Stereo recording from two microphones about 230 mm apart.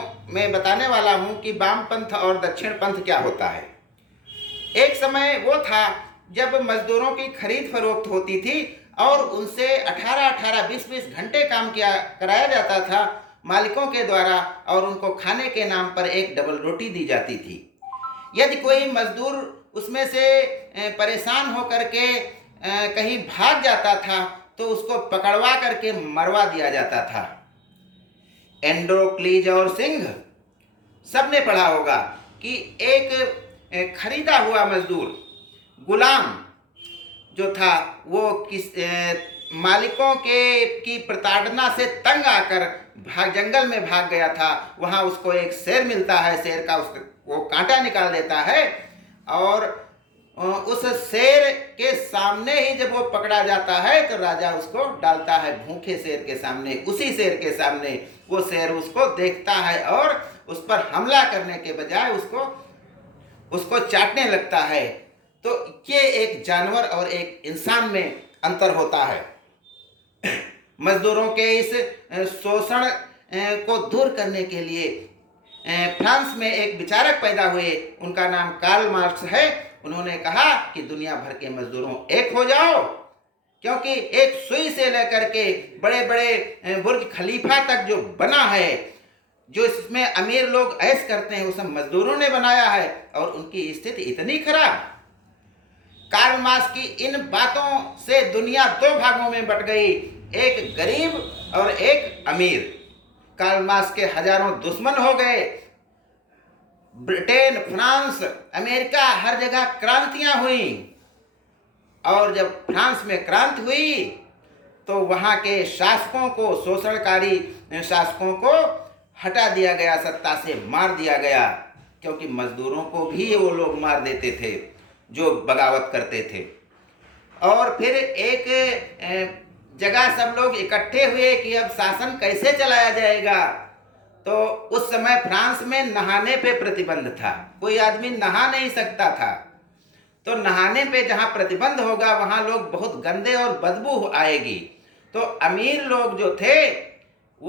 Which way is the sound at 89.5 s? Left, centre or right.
Centre.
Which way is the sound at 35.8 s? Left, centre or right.
Centre.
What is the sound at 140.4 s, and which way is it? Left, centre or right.
Speech, centre.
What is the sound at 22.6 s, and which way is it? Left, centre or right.
Speech, centre.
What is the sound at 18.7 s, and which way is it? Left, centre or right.
Speech, centre.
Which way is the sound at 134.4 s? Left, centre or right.
Centre.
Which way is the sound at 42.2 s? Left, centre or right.
Centre.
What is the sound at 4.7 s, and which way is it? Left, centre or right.
Speech, centre.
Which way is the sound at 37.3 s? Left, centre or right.
Centre.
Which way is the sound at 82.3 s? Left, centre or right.
Centre.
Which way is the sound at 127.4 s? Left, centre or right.
Centre.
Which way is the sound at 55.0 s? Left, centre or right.
Centre.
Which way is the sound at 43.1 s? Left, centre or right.
Centre.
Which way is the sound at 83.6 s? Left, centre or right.
Centre.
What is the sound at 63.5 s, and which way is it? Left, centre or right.
Speech, centre.